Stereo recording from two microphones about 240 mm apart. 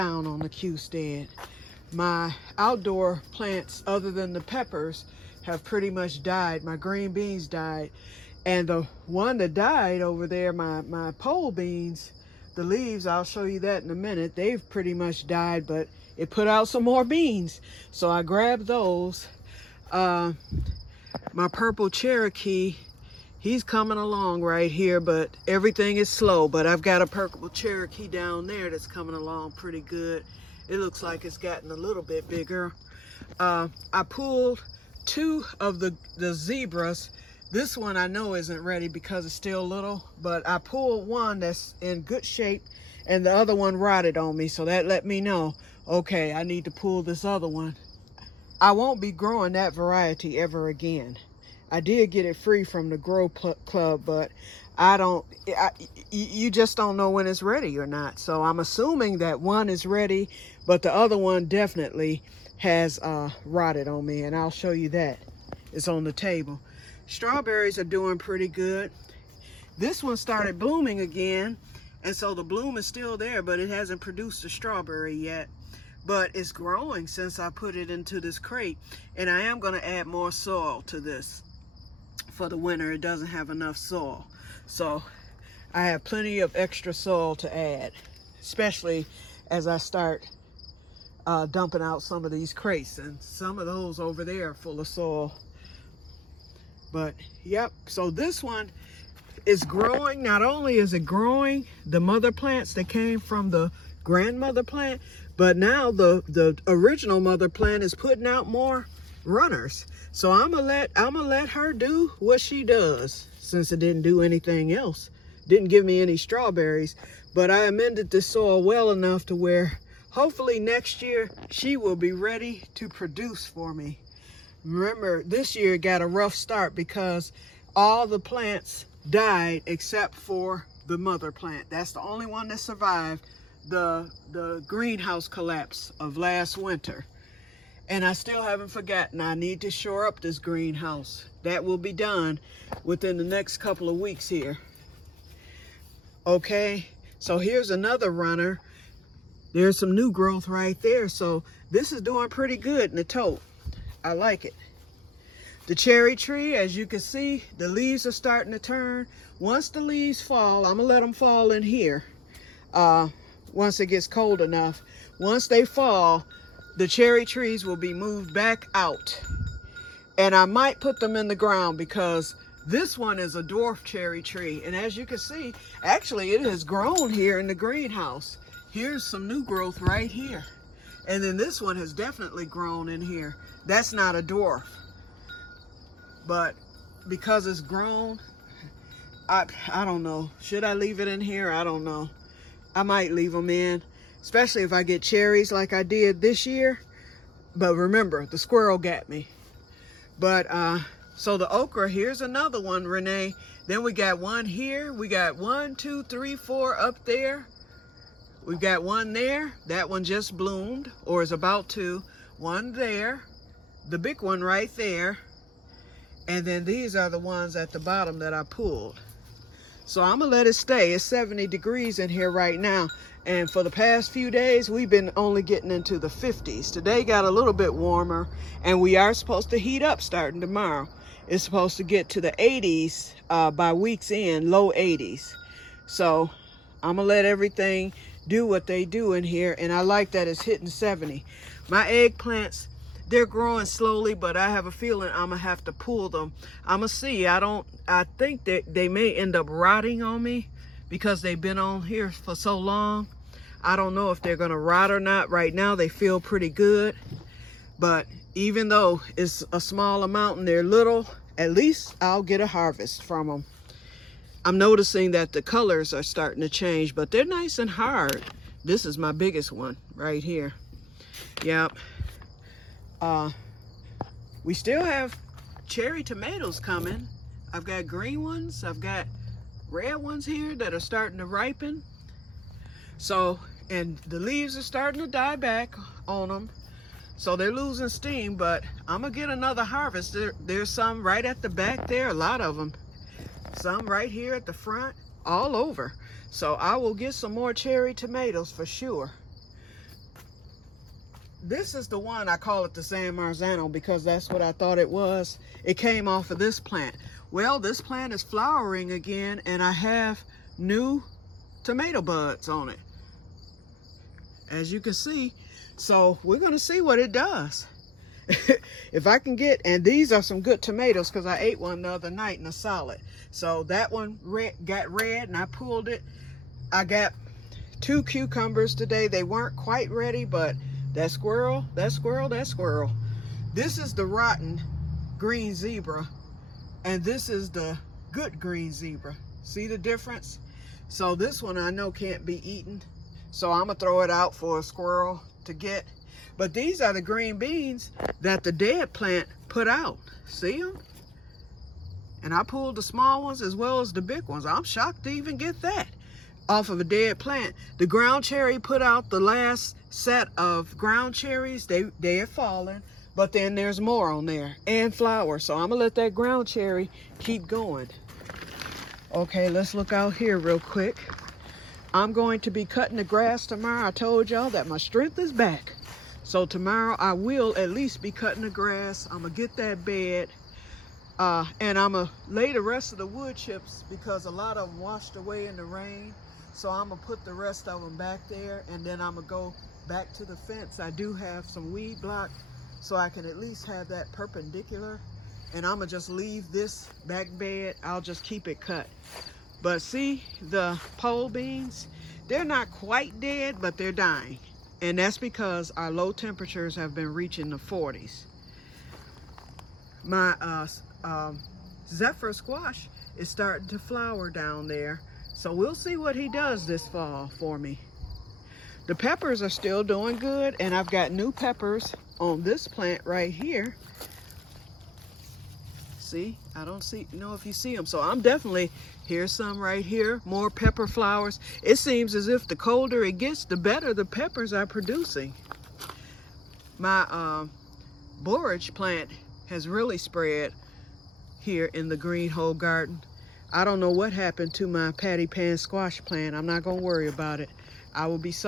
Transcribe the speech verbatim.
down on the Q stand. My outdoor plants, other than the peppers, have pretty much died. My green beans died. And the one that died over there, my, my pole beans, the leaves, I'll show you that in a minute. They've pretty much died, but it put out some more beans. So I grabbed those. Uh, my purple Cherokee, he's coming along right here, but everything is slow. But I've got a purple Cherokee down there that's coming along pretty good. It looks like it's gotten a little bit bigger. Uh, I pulled two of the, the zebras. This one I know isn't ready because it's still little, but I pulled one that's in good shape and the other one rotted on me. So that let me know, okay, I need to pull this other one. I won't be growing that variety ever again. I did get it free from the Grow Club, but I don't, I, you just don't know when it's ready or not. So I'm assuming that one is ready, but the other one definitely has uh, rotted on me, and I'll show you that. It's on the table. Strawberries are doing pretty good. This one started blooming again, and so the bloom is still there, but it hasn't produced a strawberry yet. But it's growing since I put it into this crate, and I am going to add more soil to this for the winter. It doesn't have enough soil, so I have plenty of extra soil to add, especially as I start uh, dumping out some of these crates, and some of those over there are full of soil. But yep, so this one is growing. Not only is it growing the mother plants that came from the grandmother plant, but now the the original mother plant is putting out more runners. So I'm gonna let I'm gonna let her do what she does, since it didn't do anything else, didn't give me any strawberries. But I amended the soil well enough to where hopefully next year she will be ready to produce for me. Remember, this year got a rough start because all the plants died except for the mother plant. That's the only one that survived the the greenhouse collapse of last winter. And I still haven't forgotten, I need to shore up this greenhouse. That will be done within the next couple of weeks here. Okay, so here's another runner. There's some new growth right there. So this is doing pretty good in the tote. I like it. The cherry tree, as you can see, the leaves are starting to turn. Once the leaves fall, I'm gonna let them fall in here. Uh, once it gets cold enough. Once they fall, the cherry trees will be moved back out. And I might put them in the ground because this one is a dwarf cherry tree. And as you can see, actually it has grown here in the greenhouse. Here's some new growth right here. And then this one has definitely grown in here. That's not a dwarf. But because it's grown, I, I don't know. Should I leave it in here? I don't know. I might leave them in, especially if I get cherries like I did this year. But remember, the squirrel got me. But uh, so the okra, here's another one, Renee. Then we got one here. We got one, two, three, four up there. We've got one there. That one just bloomed or is about to. One there. The big one right there. And then these are the ones at the bottom that I pulled. So I'm gonna let it stay. It's seventy degrees in here right now. And for the past few days, we've been only getting into the fifties. Today got a little bit warmer, and we are supposed to heat up starting tomorrow. It's supposed to get to the eighties uh, by week's end, low eighties. So I'm gonna let everything do what they do in here, and I like that it's hitting seventy. My eggplants, they're growing slowly, but I have a feeling I'm gonna have to pull them. I'm gonna see. I don't, I think that they may end up rotting on me because they've been on here for so long. I don't know if they're gonna rot or not. Right now they feel pretty good, but even though it's a small amount and they're little, at least I'll get a harvest from them. I'm noticing that the colors are starting to change, but they're nice and hard. This is my biggest one right here. Yep. Uh, we still have cherry tomatoes coming. I've got green ones. I've got red ones here that are starting to ripen. So, and the leaves are starting to die back on them. So they're losing steam, but I'm gonna get another harvest. There, there's some right at the back there, a lot of them. Some right here at the front, all over. So I will get some more cherry tomatoes for sure. This is the one, I call it the San Marzano because that's what I thought it was. It came off of this plant. Well, this plant is flowering again and I have new tomato buds on it, as you can see. So we're gonna see what it does. If I can get, and these are some good tomatoes because I ate one the other night in a salad. So that one red, got red and I pulled it. I got two cucumbers today. They weren't quite ready, but that squirrel, that squirrel, that squirrel. This is the rotten green zebra and this is the good green zebra. See the difference? So this one I know can't be eaten. So I'm gonna throw it out for a squirrel to get. But these are the green beans that the dead plant put out. See them? And I pulled the small ones as well as the big ones. I'm shocked to even get that off of a dead plant. The ground cherry put out the last set of ground cherries. They, they have fallen, but then there's more on there and flowers. So I'm gonna let that ground cherry keep going. Okay, let's look out here real quick. I'm going to be cutting the grass tomorrow. I told y'all that my strength is back. So tomorrow I will at least be cutting the grass. I'm gonna get that bed. Uh, and I'm gonna lay the rest of the wood chips because a lot of them washed away in the rain. So I'm gonna put the rest of them back there and then I'm gonna go back to the fence. I do have some weed block so I can at least have that perpendicular. And I'm gonna just leave this back bed. I'll just keep it cut. But see the pole beans? They're not quite dead, but they're dying. And that's because our low temperatures have been reaching the forties. My uh, um, Zephyr squash is starting to flower down there. So we'll see what he does this fall for me. The peppers are still doing good. And I've got new peppers on this plant right here. See, I don't see, know if you see them. So I'm definitely, here's some right here, more pepper flowers. It seems as if the colder it gets, the better the peppers are producing. My um, borage plant has really spread here in the green hole garden. I don't know what happened to my patty pan squash plant. I'm not gonna worry about it. I will be so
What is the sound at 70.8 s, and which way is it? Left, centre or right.
Speech, centre.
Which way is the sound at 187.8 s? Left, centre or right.
Left.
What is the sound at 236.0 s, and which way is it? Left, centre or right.
Speech, centre.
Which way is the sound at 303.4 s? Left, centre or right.
Left.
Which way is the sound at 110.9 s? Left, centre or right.
Centre.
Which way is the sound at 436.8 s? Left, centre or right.
Centre.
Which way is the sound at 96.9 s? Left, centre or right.
Centre.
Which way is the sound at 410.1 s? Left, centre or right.
Centre.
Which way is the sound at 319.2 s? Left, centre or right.
Centre.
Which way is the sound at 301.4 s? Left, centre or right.
Centre.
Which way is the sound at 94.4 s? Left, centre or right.
Centre.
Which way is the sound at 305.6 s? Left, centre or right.
Centre.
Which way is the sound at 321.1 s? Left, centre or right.
Centre.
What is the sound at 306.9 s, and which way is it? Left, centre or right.
Speech, centre.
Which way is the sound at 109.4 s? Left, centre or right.
Centre.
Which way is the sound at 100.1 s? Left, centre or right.
Centre.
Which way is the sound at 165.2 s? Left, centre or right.
Centre.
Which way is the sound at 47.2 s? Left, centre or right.
Centre.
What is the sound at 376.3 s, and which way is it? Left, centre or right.
Speech, centre.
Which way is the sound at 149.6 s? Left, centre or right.
Centre.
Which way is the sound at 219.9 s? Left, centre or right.
Centre.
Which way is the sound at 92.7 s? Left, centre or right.
Centre.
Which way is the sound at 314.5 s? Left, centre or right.
Centre.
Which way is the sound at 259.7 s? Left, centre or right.
Centre.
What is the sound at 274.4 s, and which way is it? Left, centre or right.
Speech, centre.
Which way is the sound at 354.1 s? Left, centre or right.
Centre.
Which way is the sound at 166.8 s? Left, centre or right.
Centre.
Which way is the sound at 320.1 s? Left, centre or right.
Left.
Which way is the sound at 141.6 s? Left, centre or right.
Centre.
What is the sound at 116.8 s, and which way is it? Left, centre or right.
Speech, centre.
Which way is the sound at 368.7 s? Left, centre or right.
Centre.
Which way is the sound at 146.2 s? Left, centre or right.
Centre.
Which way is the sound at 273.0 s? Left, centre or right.
Centre.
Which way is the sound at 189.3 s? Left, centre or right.
Centre.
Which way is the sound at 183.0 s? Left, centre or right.
Centre.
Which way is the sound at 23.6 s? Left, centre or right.
Centre.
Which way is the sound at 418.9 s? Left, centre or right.
Centre.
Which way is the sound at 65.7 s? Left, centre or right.
Centre.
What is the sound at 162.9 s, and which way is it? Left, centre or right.
Speech, centre.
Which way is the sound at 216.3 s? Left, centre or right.
Centre.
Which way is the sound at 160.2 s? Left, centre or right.
Left.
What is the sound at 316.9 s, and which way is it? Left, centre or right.
Speech, centre.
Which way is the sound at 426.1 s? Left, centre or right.
Centre.